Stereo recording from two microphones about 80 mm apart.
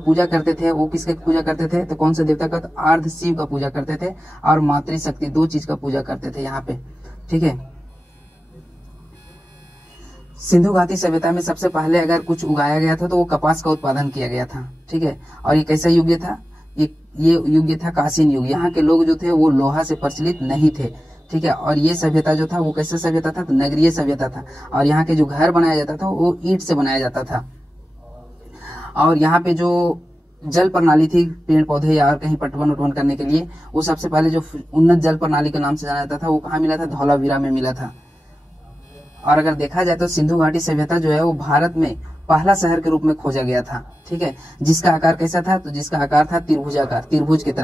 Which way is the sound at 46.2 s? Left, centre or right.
Centre.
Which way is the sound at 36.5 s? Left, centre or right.
Centre.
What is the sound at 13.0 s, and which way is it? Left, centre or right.
Speech, centre.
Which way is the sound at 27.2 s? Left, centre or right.
Centre.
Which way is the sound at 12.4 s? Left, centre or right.
Centre.